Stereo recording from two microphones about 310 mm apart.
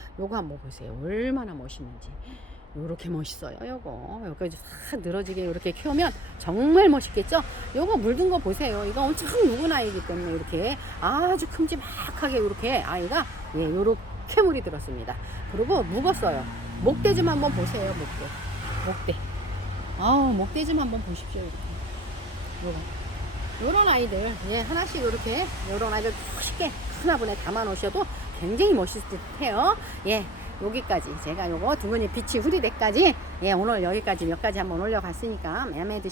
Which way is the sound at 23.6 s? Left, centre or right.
Centre.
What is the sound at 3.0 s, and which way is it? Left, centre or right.
Speech, centre.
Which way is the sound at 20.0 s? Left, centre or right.
Right.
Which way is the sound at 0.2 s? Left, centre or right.
Centre.